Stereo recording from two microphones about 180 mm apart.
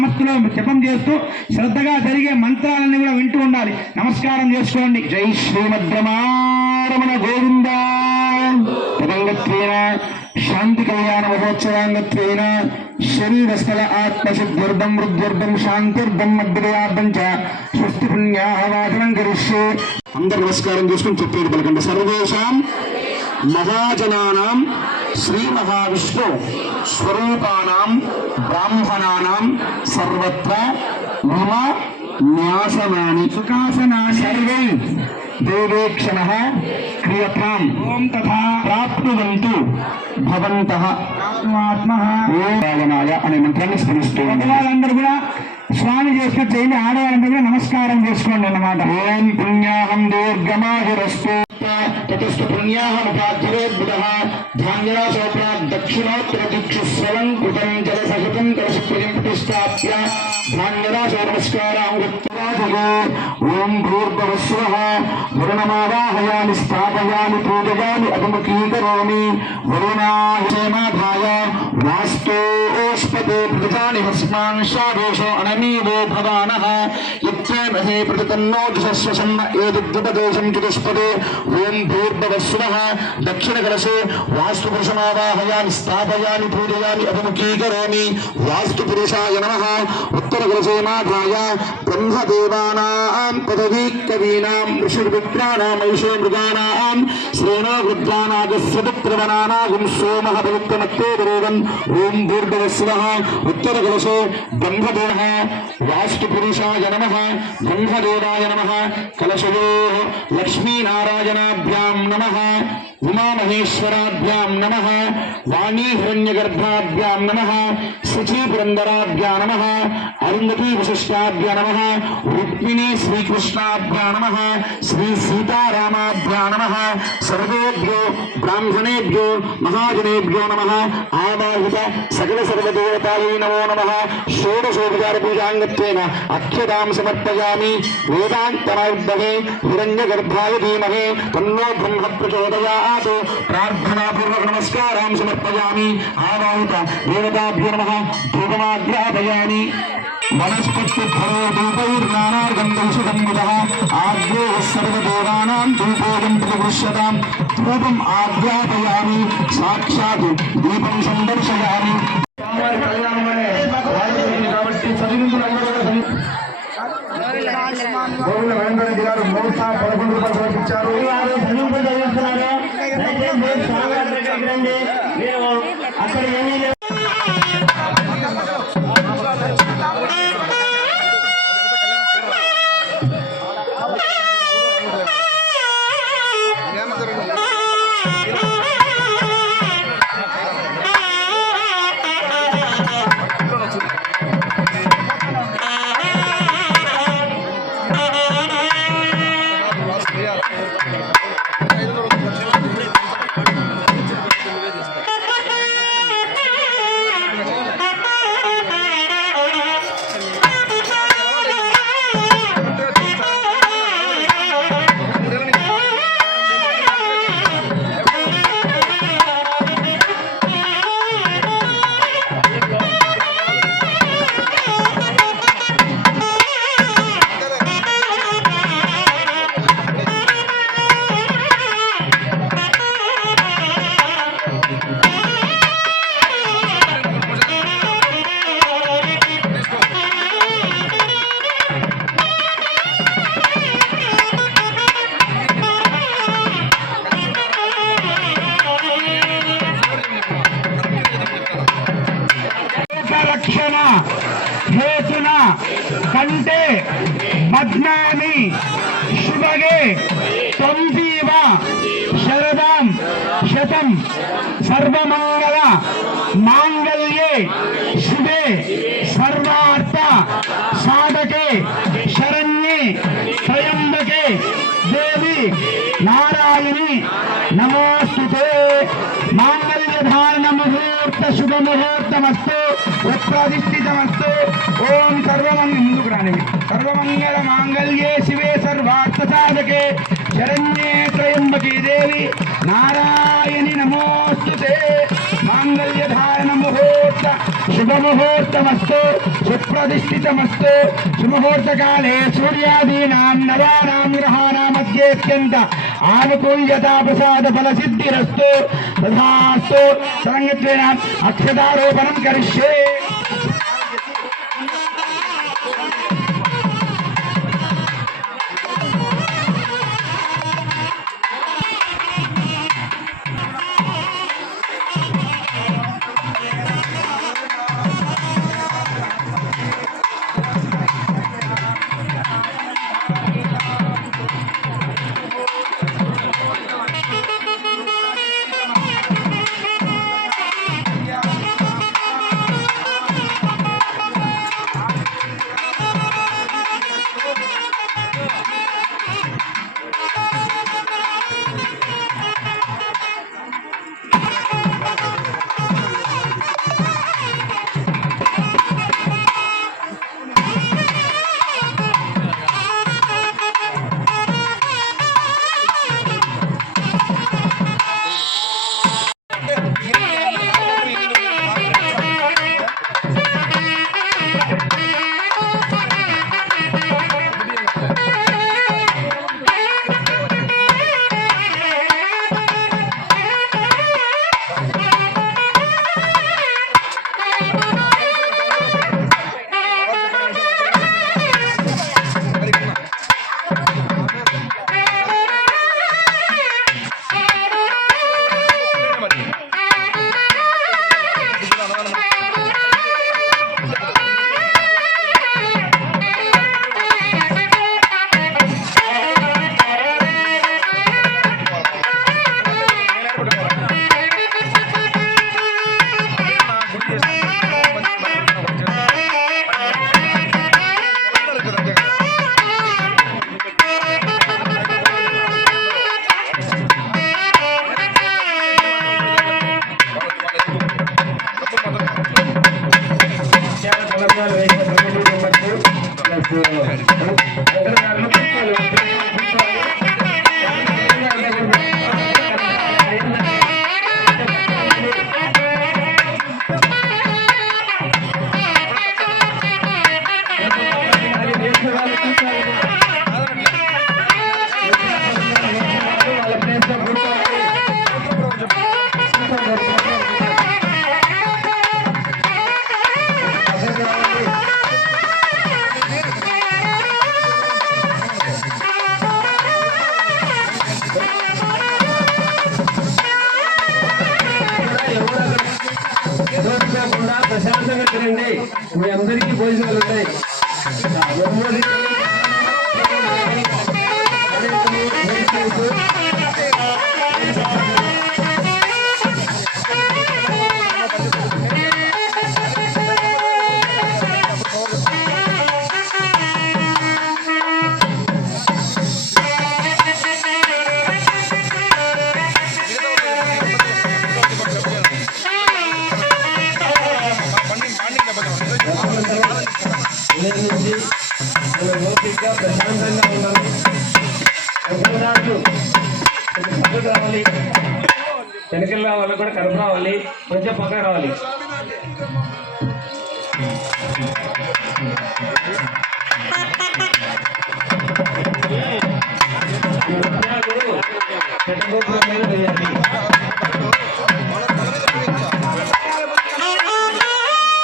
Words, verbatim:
జపం చేస్తూ శ్రద్ధగా జరిగే మంత్రాలన్నీ కూడా వింటూ ఉండాలి. నమస్కారం చేసుకోండి. జై శ్రీమద్రమారమణ గోవింద. తదంగత్వేన శాంతి కళ్యాణ మహోత్సవాంగత్వేన శరీరస్థల ఆత్మశుద్ధ్యర్థం వృద్ధ్యర్థం శాంతిర్ధం మధ్యయార్థం చ స్వస్తి పుణ్యాహవాచనం కరిష్యే. అందరు నమస్కారం చేసుకుని చెప్పేది పలకండి. సర్వేషాం మహాజనానాం శ్రీ మహావిష్ణు స్వరూపానాం బ్రాహ్మణానాం సర్వత్ర మమ న్యాసనాని సుఖాసనాని సర్వై దేవేక్షణః క్రియతాం ఓం తథా ప్రాప్నువంతు భవంతః ఆత్మః ఓంకాయనాయ అనే మంత్రాన్ని స్మరిస్తూ వాళ్ళందరూ కూడా స్వామి చేసిన చేయండి. ఆడవాళ్ళందరూ కూడా నమస్కారం చేసుకోండి అన్నమాట. ఓం పుణ్యాహం దీర్ఘమాయురస్తు తతస్థ పుణ్యాహముపాధ్యేద్భుతః ధాన్యరాశోప్రాత్ దక్షిణోత్తర దిక్షుస్రవం కృతం జలసహితం కలశప్రజం ప్రతిష్టాప్య ధాన్యరాశో నమస్కారాం వృత్తరాజయే. ఓం భూర్భువస్సువః వరుణమావాహయామి స్థాపయామి పూజయామి అభిముఖీకరోమి వరుణాయమాధాయ వాస్తోష్పదే ప్రజాని హస్మాన్ శావేషో అనమీవో భవానః ఇత్యేమహే ప్రతితన్నో జసస్వసన్న ఏదిద్యుపదేశం చతుష్పదే. ఓం భూర్భువస్సువః దక్షిణ కలశే వాస్తు పురుషమావాహయామి స్థాపయామి పూజయామి అభిముఖీకరోమి వాస్తు పురుషాయ నమః. ఉత్తర కలశే మాధాయ బ్రహ్మదేవానాం పదవీ కవీనాం ఋషిర్విప్రాణాం ఐషో మృగానాం శ్రేణో వృద్ధానాగస్వపుత్రవనానాగం సోమః పవిత్రమత్తేవరోగం. ఓం భూర్భువస్సువః ఉత్తర కలశే బ్రహ్మదేవః వాస్తు పురుషాయ నమః బ్రహ్మదేవాయ నమః. కలశయోః లక్ష్మీనారాయణాభ్యాం నమః ఉమామహేశ్వరాభ్యాం నమః వాణీ హిరణ్యగర్భాభ్యాం నమః శచీపురందరాభ్యా నమః అరుంధతీ వశిష్టాభ్యా నమః రుక్మిణీ శ్రీకృష్ణాభ్యా నమః శ్రీ సీతారామాభ్యా నమః. సర్వేభ్యో బ్రాహ్మణేభ్యో మహాజనేభ్యో నమః. ఆవాహిత సకల సర్వదేవతాయై నమో నమః. షోడశోపచార పూజాంగత్వేన అక్షతాం సమర్పయామి. వేదాంతరాద్భవే హిరణ్యగర్భాయ ధీమహే తన్నో బ్రహ్మ ప్రచోదయాత్. ప్రార్థనాపూర్వక నమస్కారాం సమర్పయామి. ఆవాహిత దేవతాభ్యో నమః. ధూపమాగ్రాపయామి. వనస్పతి ఆగ్రో సర్వదేవానాం ధూపోయం ప్రతిపృష్యతాం. ధూపం ఆగ్రాపయామి. సాక్షాత్ దీపం సందర్శయామి. గోవింద వెంకటరెడ్డి గారు నూట పదకొండు రూపాయలు సమర్పించారు. అక్కడ ఏమీ లేదు. హేతున కంటే బధ్నామి శుభగే త్వంజీవ శరదాం శతం సర్వమంగళ మాంగళ్యే శివే సర్వార్థ సాధకే శరణ్యే త్రయంబకే देवी नारायणी नमोस्तुते मांगल्यधारण मुहूर्त शुभ मुहूर्तमस्तु उत्प्रतिष्ठितमस्तु ओम सर्वमंगल मुंदुకు రాని सर्वमंगल मांगल्ये शिवे सर्वार्थ साधके शरण्ये त्र्यंबके देवी नारायणी नमोस्तुते मांगल्यधारण मुहूर्त शुभ मुहूर्तमस्तु सुप्रतिष्ठितमस्तु सुमुहूर्त काले सूर्यादीनां नवानां ग्रहाणां मध्ये अत्यंत आनुकूल्यता प्रसाद फल सिद्धिरस्तु तथास्तु संगत्वेन अक्षतारोपणं करिष्ये ప్రశాంతంగా తినండి. మీ అందరికీ భోజనాలు ఉన్నాయి. ప్రశాంతంగా ఉండాలి. పక్కకు రావాలి. వెనకల్లో వాళ్ళకు కూడా కడుపు రావాలి. కొంచెం పక్కకు రావాలి. పెట్టగోపురం మీద వేయాలి.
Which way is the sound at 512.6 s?
15° left (ahead or behind).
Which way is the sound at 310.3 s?
55° left (ahead or behind).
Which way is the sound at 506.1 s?
10° left (ahead or behind).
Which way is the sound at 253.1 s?
45° left (ahead or behind).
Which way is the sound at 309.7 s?
35° left (ahead or behind).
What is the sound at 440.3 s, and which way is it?
Music, 5° left (ahead or behind).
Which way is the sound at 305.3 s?
55° left (ahead or behind).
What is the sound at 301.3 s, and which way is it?
A man's voice, 55° left (ahead or behind).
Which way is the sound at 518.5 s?
45° right (ahead or behind).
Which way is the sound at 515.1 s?
15° left (ahead or behind).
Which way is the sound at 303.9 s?
50° left (ahead or behind).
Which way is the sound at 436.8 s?
10° left (ahead or behind).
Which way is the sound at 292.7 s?
50° left (ahead or behind).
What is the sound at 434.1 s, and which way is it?
Music, 5° left (ahead or behind).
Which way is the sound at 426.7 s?
Centre (ahead or behind).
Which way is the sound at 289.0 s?
55° left (ahead or behind).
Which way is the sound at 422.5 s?
Centre (ahead or behind).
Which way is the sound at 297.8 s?
50° left (ahead or behind).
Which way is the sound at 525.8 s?
15° left (ahead or behind).